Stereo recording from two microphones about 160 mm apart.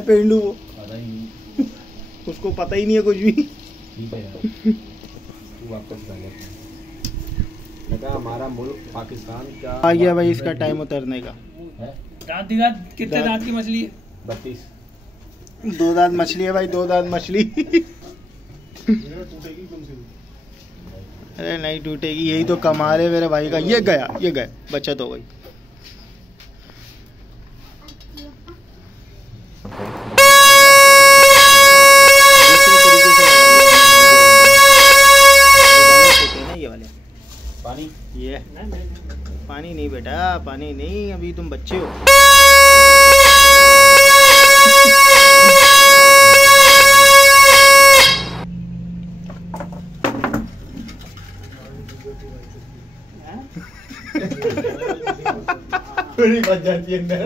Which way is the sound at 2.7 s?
Centre (ahead or behind).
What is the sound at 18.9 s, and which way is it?
A man's voice, 5° right (ahead or behind).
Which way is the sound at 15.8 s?
5° left (ahead or behind).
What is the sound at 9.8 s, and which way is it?
A man's voice, centre (ahead or behind).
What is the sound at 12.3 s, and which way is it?
Speech, 70° right (ahead or behind).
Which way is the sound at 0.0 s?
5° left (ahead or behind).